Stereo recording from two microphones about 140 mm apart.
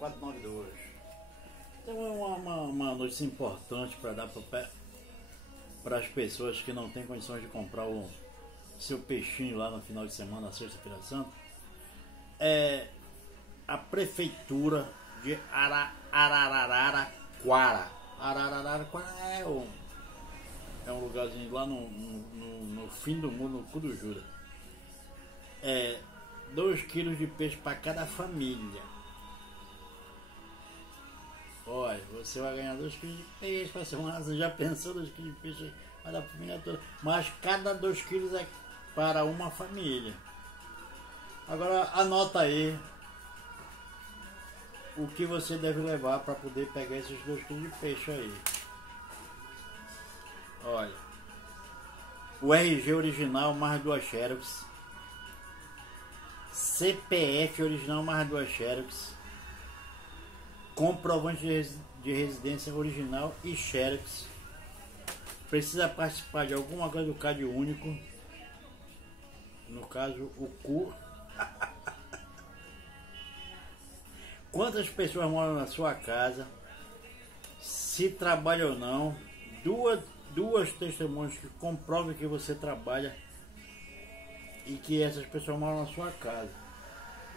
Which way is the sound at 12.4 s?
30° left (ahead or behind).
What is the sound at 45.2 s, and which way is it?
A man's voice, 30° left (ahead or behind).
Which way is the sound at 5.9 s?
30° left (ahead or behind).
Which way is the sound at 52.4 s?
30° left (ahead or behind).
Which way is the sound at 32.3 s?
35° left (ahead or behind).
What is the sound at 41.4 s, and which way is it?
Speech, 35° left (ahead or behind).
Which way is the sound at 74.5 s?
30° left (ahead or behind).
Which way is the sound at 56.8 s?
30° left (ahead or behind).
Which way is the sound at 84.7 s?
30° left (ahead or behind).